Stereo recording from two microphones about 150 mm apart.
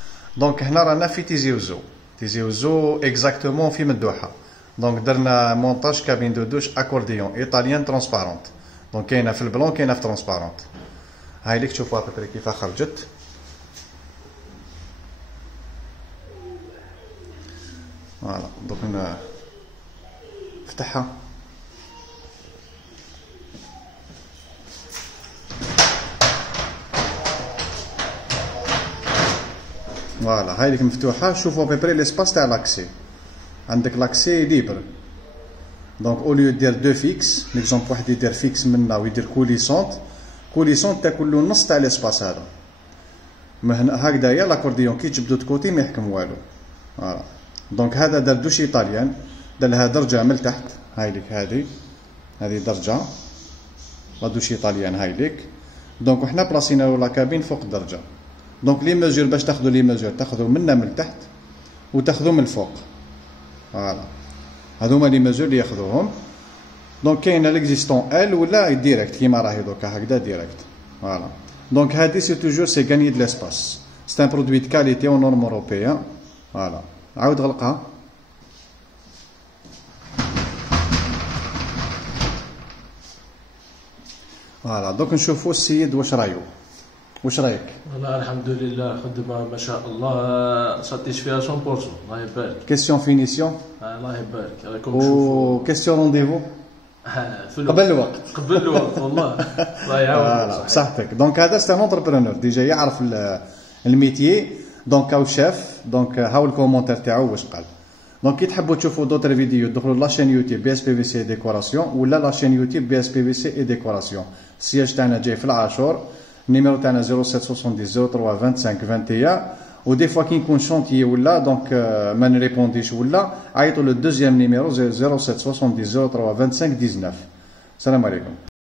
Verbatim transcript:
دونك هنا رانا في تيزي وزو تيزي وزو اكزاكتومون في مدوحه. دونك درنا مونتاج كابين دو دوش اكورديون ايطاليان ترونسبارونت. دونك كاينه في البلون كاينه في ترونسبارونت. هاي ليك تشوفوها بكري كيف خرجت. فوالا دونك نفتحها. فوالا هاي ليك مفتوحه. شوفوا بيبري ليسباس تاع لاكسي، عندك لاكسي ليبر. دونك اوليو دير دو فيكس ليكزومبل واحد يدير فيكس منا ويدير كوليسونت كوليسونت تاكل له النص تاع ليسباس هذا. هنا هكذايا لاكورديون كي تجبدو تكوتي ما يحكم والو. فوالا دونك هذا دار دوش ايطاليان، دار لها درجه من تحت. هاي ليك هذه هذه درجه لا دوش ايطاليان هاي ليك. دونك وحنا بلاصينا له لا كابين فوق الدرجه. دونك لي ميزور باش تاخذوا لي ميزور تاخذوا منا من تحت وتاخذوا من الفوق. فوالا هذوما لي ميزور اللي ياخذوهم. دونك كاين ليكزيستون ال ولا ديريكت كيما راهي دوكا هكذا ديريكت. فوالا دونك هادي سي توجور سي غاني د ليسباس، سي ان برودوي د كاليتي او نورم اوروبيان. فوالا عاود غلقها. فوالا دوك نشوفوا السيد واش رايو. واش رايك؟ والله الحمد لله خدمه ما شاء الله ساتيسفي مية بالمية. الله يبارك. كيسيون فينيسيون. الله يبارك. راكم تشوفوا. و كيسيون رونديفو. قبل الوقت. قبل الوقت والله. الله يعاونك. بصحتك. دونك هذا سي ان اونتربرونور ديجا يعرف الميتيي. دونك هاو شاف. دونك هاو الكومونتير تاعو واش قال. دونك كي تحبوا تشوفوا دوطر فيديو دخلوا لاشين يوتيوب بي اس بي في سي ديكوراسيون ولا لاشين يوتيوب بي اس بي في سي اي ديكوراسيون. السياج تاعنا جاي في العاشور. النيميرو تاعنا صفر سبعة سبعة صفر صفر ثلاثة خمسة واحد واحد. و دي فوا كي نكون شونتيي ولا دونك ما نريبونديش ولا عيطوا للدوزيام نيميرو صفر سبعة سبعة صفر صفر ثلاثة خمسة واحد تسعة. السلام عليكم.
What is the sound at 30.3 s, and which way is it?
A man's voice, 20° left (ahead or behind).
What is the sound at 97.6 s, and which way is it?
A man's voice, 15° left (ahead or behind).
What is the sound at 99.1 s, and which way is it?
A man's voice, 15° left (ahead or behind).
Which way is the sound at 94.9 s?
20° left (ahead or behind).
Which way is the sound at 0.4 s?
5° left (ahead or behind).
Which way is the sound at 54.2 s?
20° left (ahead or behind).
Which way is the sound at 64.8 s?
25° left (ahead or behind).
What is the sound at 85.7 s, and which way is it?
A man's voice, 20° left (ahead or behind).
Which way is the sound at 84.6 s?
20° left (ahead or behind).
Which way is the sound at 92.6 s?
20° left (ahead or behind).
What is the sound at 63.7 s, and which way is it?
Speech, 25° left (ahead or behind).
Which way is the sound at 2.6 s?
10° left (ahead or behind).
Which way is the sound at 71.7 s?
20° left (ahead or behind).